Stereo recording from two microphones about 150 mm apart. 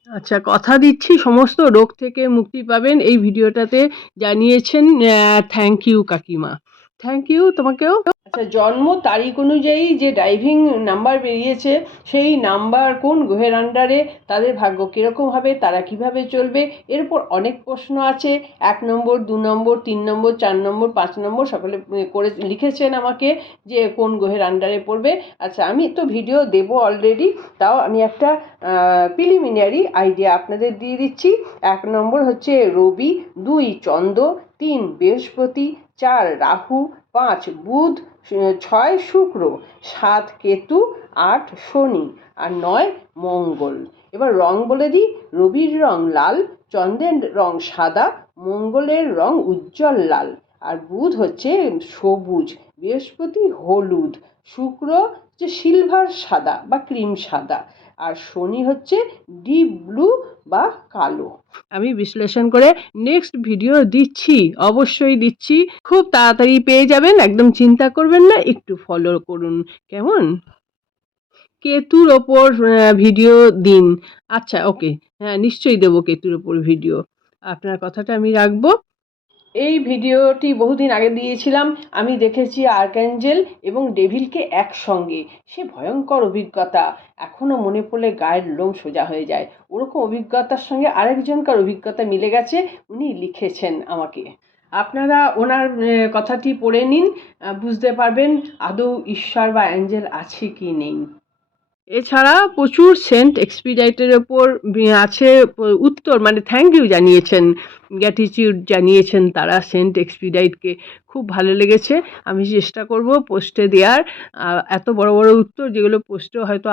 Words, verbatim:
আচ্ছা, কথা দিচ্ছি সমস্ত রোগ থেকে মুক্তি পাবেন এই ভিডিওটাতে জানিয়েছেন। থ্যাংক ইউ কাকিমা, থ্যাংক ইউ তোমাকেও। আচ্ছা, জন্ম তারিখ অনুযায়ী যে ড্রাইভিং নাম্বার বেরিয়েছে সেই নাম্বার কোন গ্রহের আন্ডারে, তাদের ভাগ্য কীরকম হবে, তারা কিভাবে চলবে, এরপর অনেক প্রশ্ন আছে। এক নম্বর, দু নম্বর, তিন নম্বর, চার নম্বর, পাঁচ নম্বর সকলে করে লিখেছেন আমাকে যে কোন গ্রহের আন্ডারে পড়বে। আচ্ছা, আমি তো ভিডিও দেব অলরেডি, তাও আমি একটা প্রিলিমিনারি আইডিয়া আপনাদের দিয়ে দিচ্ছি। এক নম্বর হচ্ছে রবি, দুই চন্দ্র, তিন বৃহস্পতি, চার রাহু, পাঁচ বুধ, ছয় শুক্র, সাত কেতু, আট শনি আর নয় মঙ্গল। এবার রং বলে দিই, রবির রং লাল, চন্দ্রের রং সাদা, মঙ্গলের রং উজ্জ্বল লাল, আর বুধ হচ্ছে সবুজ, বৃহস্পতি হলুদ, শুক্র হচ্ছে সিলভার সাদা বা ক্রিম সাদা, আর শনি হচ্ছে ডিপ ব্লু বা কালো। আমি বিশ্লেষণ করে নেক্সট ভিডিও দিচ্ছি, অবশ্যই দিচ্ছি, খুব তাড়াতাড়ি পেয়ে যাবেন, একদম চিন্তা করবেন না, একটু ফলো করুন কেমন। কেতুর ওপর ভিডিও দিন। আচ্ছা, ওকে, হ্যাঁ নিশ্চয়ই দেবো কেতুর ওপর ভিডিও, আপনার কথাটা আমি রাখবো। এই ভিডিওটি বহুদিন আগে দিয়েছিলাম, আমি দেখেছি আর্কঅ্যাঞ্জেল এবং ডেভিলকে একসঙ্গে, সে ভয়ঙ্কর অভিজ্ঞতা, এখনও মনে পড়লে গায়ের লোম সোজা হয়ে যায়। ওরকম অভিজ্ঞতার সঙ্গে আরেকজনকার অভিজ্ঞতা মিলে গেছে, উনি লিখেছেন আমাকে। আপনারা ওনার কথাটি পড়ে নিন, বুঝতে পারবেন আদৌ ঈশ্বর বা অ্যাঞ্জেল আছে কি নেই। এছাড়া প্রচুর সেন্ট এক্সপিডাইটের ওপর আছে উত্তর, মানে থ্যাংক ইউ জানিয়েছেন, গ্র্যাটিটিউড জানিয়েছেন তারা সেন্ট এক্সপিডাইটকে, খুব ভালো লেগেছে। আমি চেষ্টা করব পোস্টে দেওয়ার, এত বড় বড় উত্তর যেগুলো পোস্টে হয়তো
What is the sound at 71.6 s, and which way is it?
Speech, 30° left (ahead or behind).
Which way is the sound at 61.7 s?
45° left (ahead or behind).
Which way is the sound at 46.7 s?
30° left (ahead or behind).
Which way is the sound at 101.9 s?
15° left (ahead or behind).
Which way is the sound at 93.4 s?
15° left (ahead or behind).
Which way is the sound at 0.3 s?
25° left (ahead or behind).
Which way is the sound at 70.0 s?
20° left (ahead or behind).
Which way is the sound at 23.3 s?
25° left (ahead or behind).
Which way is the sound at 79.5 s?
10° left (ahead or behind).